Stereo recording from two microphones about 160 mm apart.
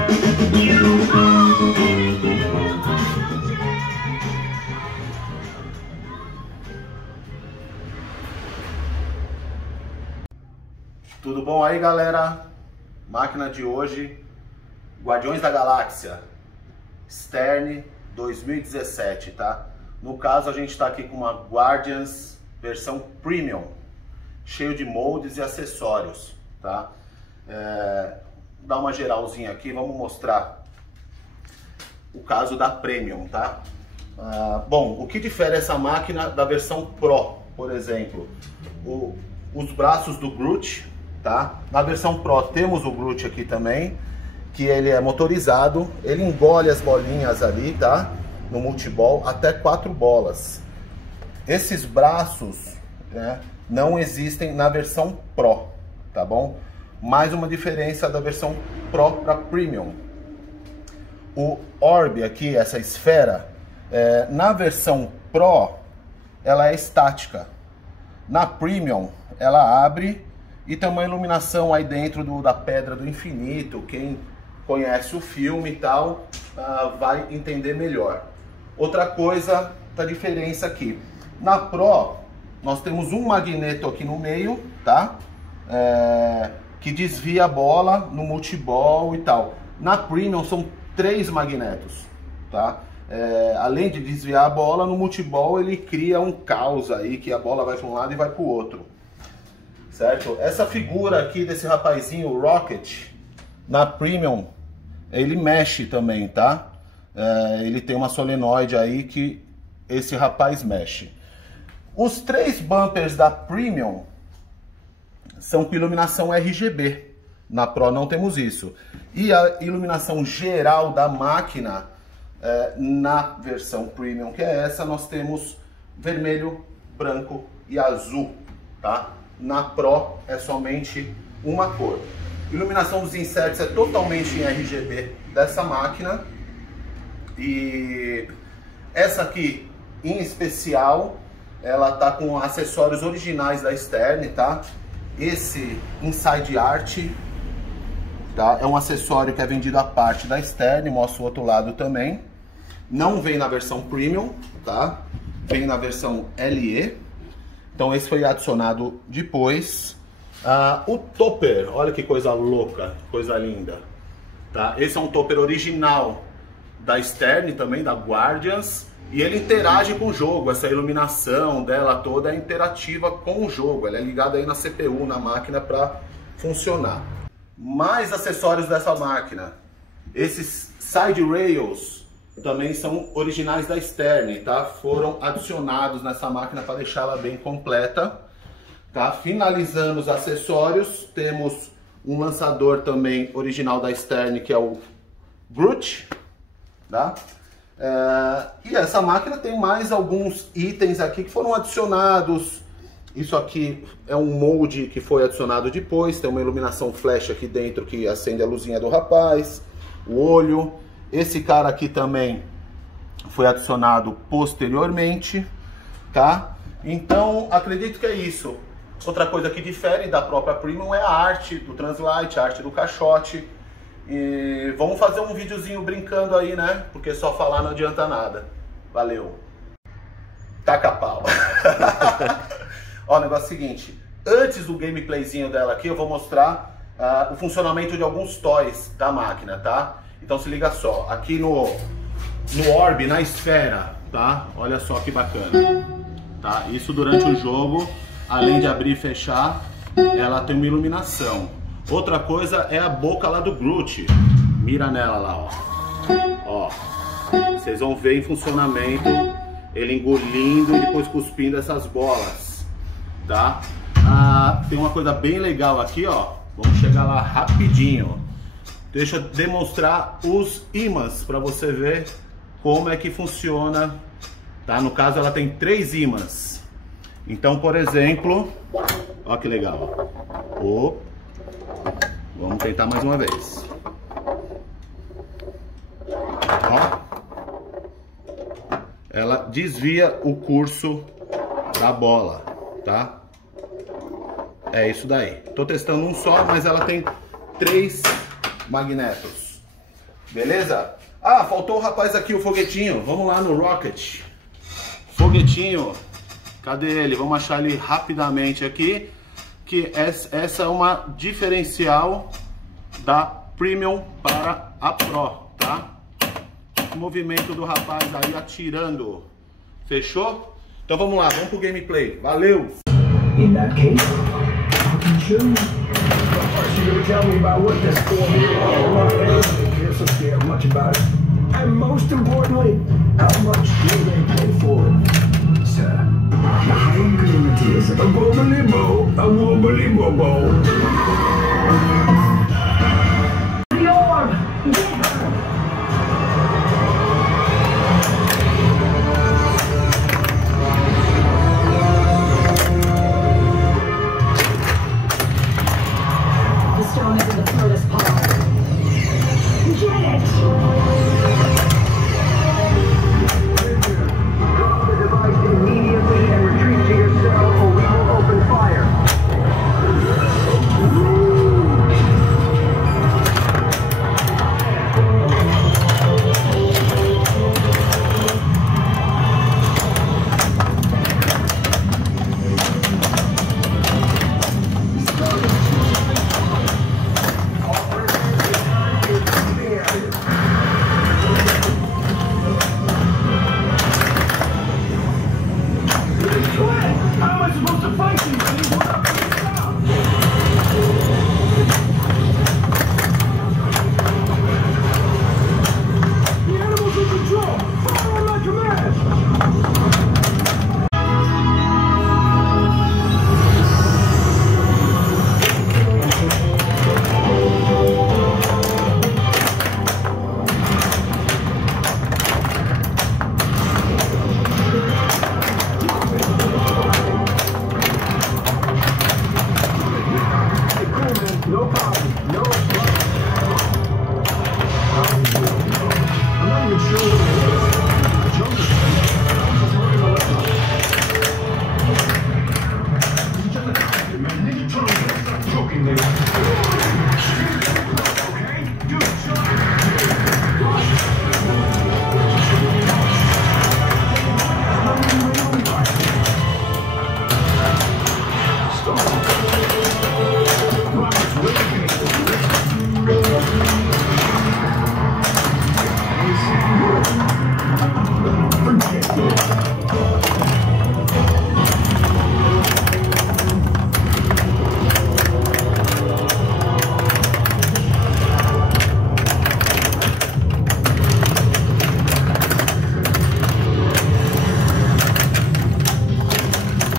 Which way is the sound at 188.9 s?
20° left (ahead or behind).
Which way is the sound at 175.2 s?
60° left (ahead or behind).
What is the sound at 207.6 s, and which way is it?
A man's voice, 40° right (ahead or behind).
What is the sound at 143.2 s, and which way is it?
Speech, centre (ahead or behind).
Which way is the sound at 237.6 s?
5° left (ahead or behind).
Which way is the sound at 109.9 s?
Centre (ahead or behind).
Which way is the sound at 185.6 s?
35° right (ahead or behind).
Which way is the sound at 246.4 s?
35° left (ahead or behind).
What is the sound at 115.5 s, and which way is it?
Speech, 15° left (ahead or behind).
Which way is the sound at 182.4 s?
40° right (ahead or behind).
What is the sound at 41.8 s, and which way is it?
A man's voice, 10° left (ahead or behind).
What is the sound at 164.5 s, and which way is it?
Speech, 80° left.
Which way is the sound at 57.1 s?
10° left (ahead or behind).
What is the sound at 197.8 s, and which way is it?
Speech, 5° left (ahead or behind).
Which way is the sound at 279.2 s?
55° left (ahead or behind).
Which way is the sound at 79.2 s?
5° right (ahead or behind).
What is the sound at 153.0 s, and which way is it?
Speech, 20° left (ahead or behind).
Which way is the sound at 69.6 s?
Centre (ahead or behind).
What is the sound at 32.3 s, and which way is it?
A man's voice, 5° left (ahead or behind).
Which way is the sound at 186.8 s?
15° right (ahead or behind).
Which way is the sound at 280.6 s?
70° left (ahead or behind).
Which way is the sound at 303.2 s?
90° left.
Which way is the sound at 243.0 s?
85° left.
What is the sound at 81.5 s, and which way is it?
A man's voice, 5° right (ahead or behind).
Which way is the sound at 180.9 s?
20° right (ahead or behind).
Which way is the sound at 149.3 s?
25° right (ahead or behind).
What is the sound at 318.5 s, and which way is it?
Speech, 25° left (ahead or behind).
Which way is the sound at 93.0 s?
10° left (ahead or behind).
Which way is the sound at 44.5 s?
25° left (ahead or behind).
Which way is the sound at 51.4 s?
15° left (ahead or behind).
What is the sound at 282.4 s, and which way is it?
Speech, 70° left (ahead or behind).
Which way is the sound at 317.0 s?
10° left (ahead or behind).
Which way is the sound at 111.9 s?
20° left (ahead or behind).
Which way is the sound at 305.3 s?
35° left (ahead or behind).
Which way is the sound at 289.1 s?
90° left.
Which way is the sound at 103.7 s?
35° left (ahead or behind).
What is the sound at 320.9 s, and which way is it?
Speech, 65° left (ahead or behind).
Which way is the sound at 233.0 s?
Centre (ahead or behind).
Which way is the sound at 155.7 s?
50° left (ahead or behind).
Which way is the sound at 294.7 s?
90° left.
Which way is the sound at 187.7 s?
Centre (ahead or behind).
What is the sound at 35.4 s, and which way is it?
A man's voice, 10° left (ahead or behind).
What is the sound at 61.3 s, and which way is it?
A man's voice, 5° left (ahead or behind).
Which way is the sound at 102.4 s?
10° left (ahead or behind).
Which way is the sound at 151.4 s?
10° left (ahead or behind).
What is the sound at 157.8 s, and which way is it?
Speech, 35° left (ahead or behind).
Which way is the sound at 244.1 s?
50° left (ahead or behind).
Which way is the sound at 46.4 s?
25° left (ahead or behind).